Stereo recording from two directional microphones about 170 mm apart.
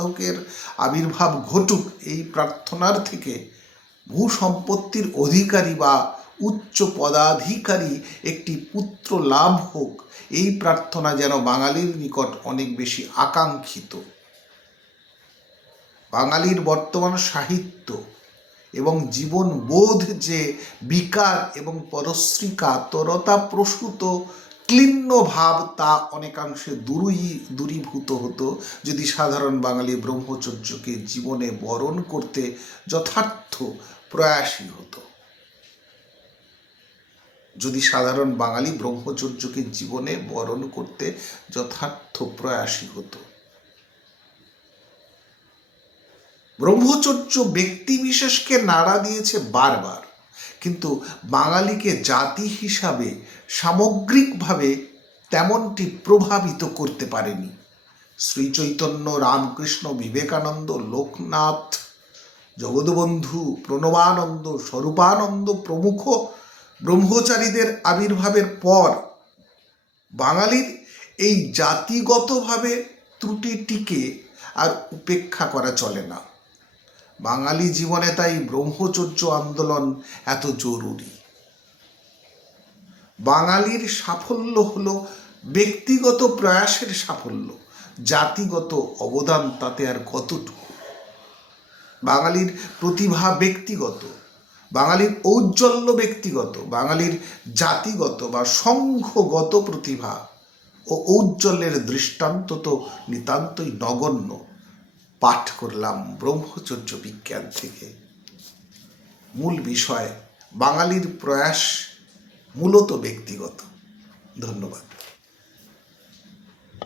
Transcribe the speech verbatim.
গ্রহের আবির্ভাব ঘটুক এই প্রার্থনার থেকে ভূ সম্পত্তির অধিকারী বা উচ্চ পদাধিকারী একটি পুত্র লাভ হোক এই প্রার্থনা যেন বাঙালির নিকট অনেক বেশি আকাঙ্ক্ষিত। বাঙালির বর্তমান সাহিত্য এবং জীবনবোধ যে বিকার এবং পরশ্রী কাতরতা প্রসূত ক্লিন্ন ভাব তা অনেকাংশে দূরই দূরীভূত হতো যদি সাধারণ বাঙালি ব্রহ্মচর্যকে জীবনে বরণ করতে যথার্থ প্রয়াসী হতো। যদি সাধারণ বাঙালি ব্রহ্মচর্যকে জীবনে বরণ করতে যথার্থ প্রয়াসী হতো। ব্রহ্মচর্য ব্যক্তি বিশেষকে নাড়া দিয়েছে বারবার, কিন্তু বাঙালিকে জাতি হিসাবে সামগ্রিকভাবে তেমনটি প্রভাবিত করতে পারেনি। শ্রী চৈতন্য, রামকৃষ্ণ, বিবেকানন্দ, লোকনাথ, জগৎবন্ধু, প্রণবানন্দ, স্বরূপানন্দ প্রমুখ ব্রহ্মচারীদের আবির্ভাবের পর বাঙালির এই জাতিগতভাবে ত্রুটিটিকে আর উপেক্ষা করা চলে না। বাঙালি জীবনে তাই ব্রহ্মচর্য আন্দোলন এত জরুরি। বাঙালির সাফল্য হলো ব্যক্তিগত প্রয়াসের সাফল্য, জাতিগত অবদান তাতে আর কতটুকু। বাঙালির প্রতিভা ব্যক্তিগত, বাঙালির ঔজ্জ্বল্য ব্যক্তিগত, বাঙালির জাতিগত বা সংঘগত প্রতিভা ও ঔজ্জ্বল্যের দৃষ্টান্ত তো নিতান্তই নগণ্য। পাঠ করলাম ব্রহ্মচর্য বিজ্ঞান থেকে। মূল বিষয় বাঙালির প্রয়াস মূলত ব্যক্তিগত। ধন্যবাদ।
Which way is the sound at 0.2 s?
5° left (ahead or behind).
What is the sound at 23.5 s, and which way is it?
Speech, 5° left (ahead or behind).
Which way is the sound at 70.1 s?
5° left (ahead or behind).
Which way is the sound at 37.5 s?
Centre (ahead or behind).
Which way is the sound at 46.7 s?
5° left (ahead or behind).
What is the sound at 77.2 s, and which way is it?
A man's voice, 5° left (ahead or behind).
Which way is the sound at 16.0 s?
5° left (ahead or behind).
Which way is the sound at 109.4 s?
5° left (ahead or behind).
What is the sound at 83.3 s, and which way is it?
A man's voice, 5° left (ahead or behind).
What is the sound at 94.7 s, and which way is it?
Speech, 5° left (ahead or behind).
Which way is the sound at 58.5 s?
5° left (ahead or behind).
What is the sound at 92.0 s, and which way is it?
Speech, 5° left (ahead or behind).